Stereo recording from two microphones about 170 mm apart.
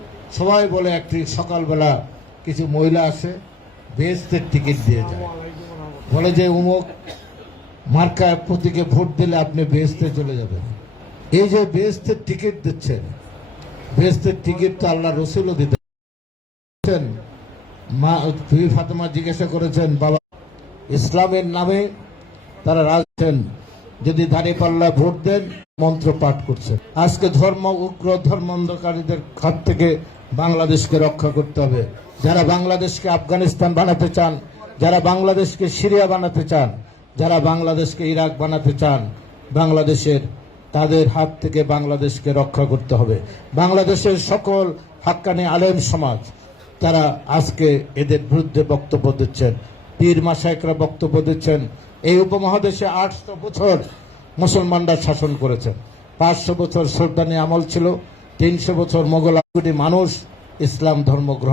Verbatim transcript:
সবাই বলে একটি সকালবেলা কিছু মহিলা আসে বেহেশতের টিকিট দিয়ে যায়, বলে যে অমুক মার্কায় প্রতীকে ভোট দিলে আপনি বেহেশতে চলে যাবেন। এই যে বেহেশতের টিকিট দিচ্ছেন, বেহেশতের টিকিট তো আল্লাহ রসুলও দিতেন। মা বিবি ফাতেমা জিজ্ঞাসা করেছেন, বাবা ইসলামের নামে তারা রাজছেন, যদি দাঁড়িপাল্লা ভোট দেন মন্ত্র পাঠ করছেন। আজকে ধর্ম উগ্র ধর্মান্ধকারীদের হাত থেকে বাংলাদেশকে রক্ষা করতে হবে। যারা বাংলাদেশকে আফগানিস্তান বানাতে চান, যারা বাংলাদেশকে সিরিয়া বানাতে চান, যারা বাংলাদেশকে ইরাক বানাতে চান, বাংলাদেশের তাদের হাত থেকে বাংলাদেশকে রক্ষা করতে হবে। বাংলাদেশের সকল হাক্কানি আলেম সমাজ তারা আজকে এদের বিরুদ্ধে বক্তব্য দিচ্ছেন, পীর মাশায়েখরা বক্তব্য দিচ্ছেন। এই উপমহাদেশে আটশো বছর মুসলমানরা শাসন করেছেন, পাঁচশো বছর সুলতানি আমল ছিল, তিনশো বছর মোগল। কোটি মানুষ ইসলাম ধর্ম গ্রহণ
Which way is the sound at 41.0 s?
40° left (ahead or behind).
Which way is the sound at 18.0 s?
40° left (ahead or behind).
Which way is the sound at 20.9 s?
40° left (ahead or behind).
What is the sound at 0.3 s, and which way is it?
A man's voice, 40° left (ahead or behind).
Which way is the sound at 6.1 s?
40° left (ahead or behind).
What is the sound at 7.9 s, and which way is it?
A man's voice, 40° left (ahead or behind).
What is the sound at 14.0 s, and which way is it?
A man's voice, 40° left (ahead or behind).